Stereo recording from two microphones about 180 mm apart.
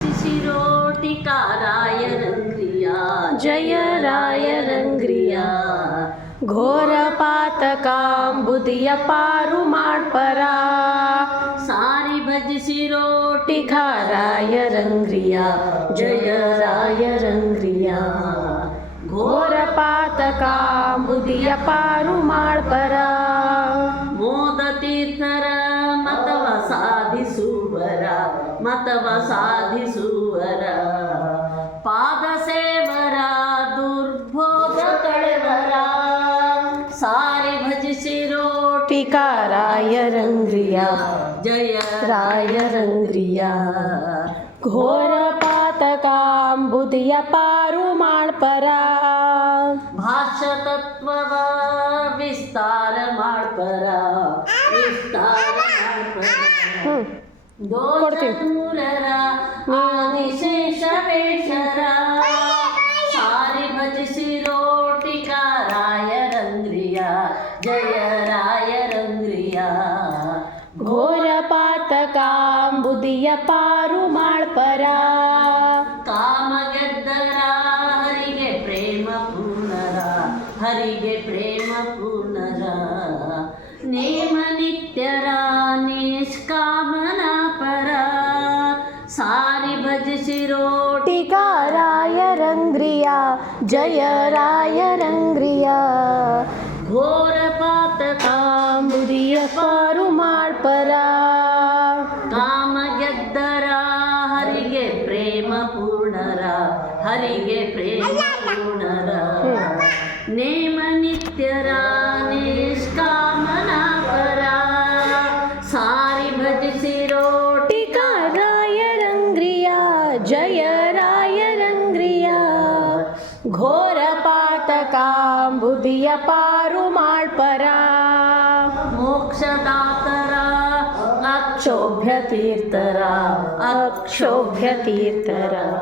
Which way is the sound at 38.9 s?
Centre (ahead or behind).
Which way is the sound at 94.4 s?
20° right (ahead or behind).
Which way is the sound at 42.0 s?
15° right (ahead or behind).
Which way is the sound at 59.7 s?
25° right (ahead or behind).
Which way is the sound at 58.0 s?
30° right (ahead or behind).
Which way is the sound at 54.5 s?
35° left (ahead or behind).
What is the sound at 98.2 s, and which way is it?
Female singing, 35° right (ahead or behind).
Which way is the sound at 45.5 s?
30° right (ahead or behind).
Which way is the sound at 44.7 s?
30° right (ahead or behind).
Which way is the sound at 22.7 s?
5° right (ahead or behind).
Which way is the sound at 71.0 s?
30° right (ahead or behind).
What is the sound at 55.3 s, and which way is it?
Babbling, 20° left (ahead or behind).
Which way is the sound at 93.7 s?
15° right (ahead or behind).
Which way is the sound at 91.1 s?
15° right (ahead or behind).